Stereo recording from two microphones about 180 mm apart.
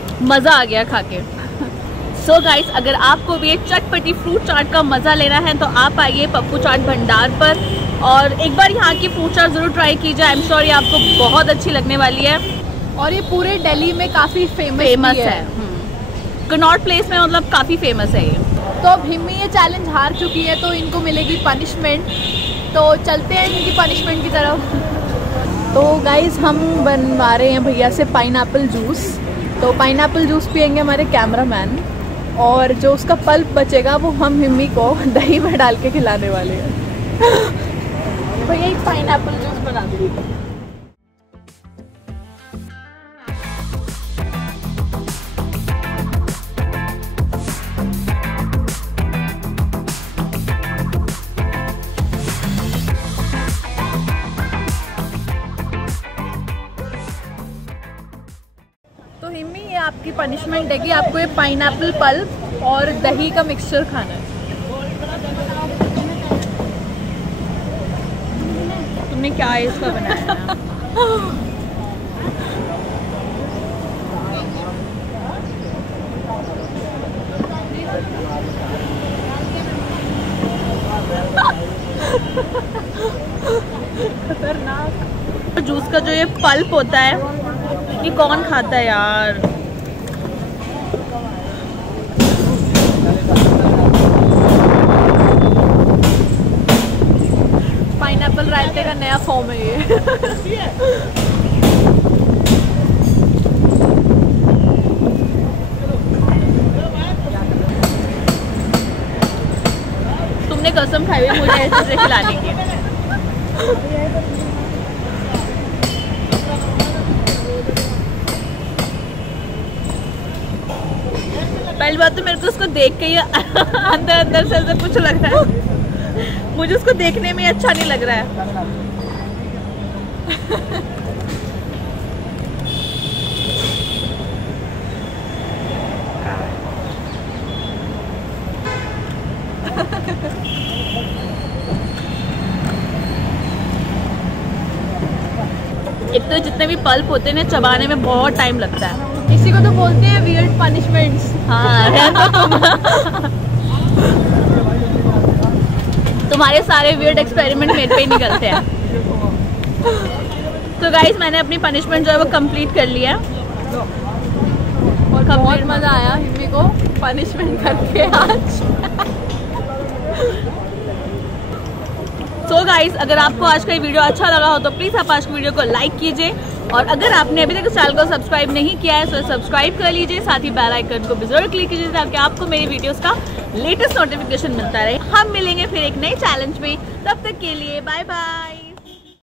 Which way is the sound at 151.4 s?
Centre (ahead or behind).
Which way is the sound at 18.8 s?
20° right (ahead or behind).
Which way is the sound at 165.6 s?
20° right (ahead or behind).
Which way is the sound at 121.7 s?
5° left (ahead or behind).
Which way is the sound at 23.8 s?
20° right (ahead or behind).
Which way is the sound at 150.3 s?
15° right (ahead or behind).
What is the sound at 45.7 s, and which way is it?
Music, centre (ahead or behind).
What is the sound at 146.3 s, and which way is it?
Speech, 5° left (ahead or behind).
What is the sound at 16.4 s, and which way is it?
Speech, 5° left (ahead or behind).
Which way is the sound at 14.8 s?
Centre (ahead or behind).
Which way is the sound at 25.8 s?
20° right (ahead or behind).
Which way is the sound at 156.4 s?
5° left (ahead or behind).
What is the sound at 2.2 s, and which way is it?
Speech, centre (ahead or behind).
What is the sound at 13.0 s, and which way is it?
Speech, 20° right (ahead or behind).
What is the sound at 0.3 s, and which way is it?
Speech, centre (ahead or behind).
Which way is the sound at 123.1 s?
5° left (ahead or behind).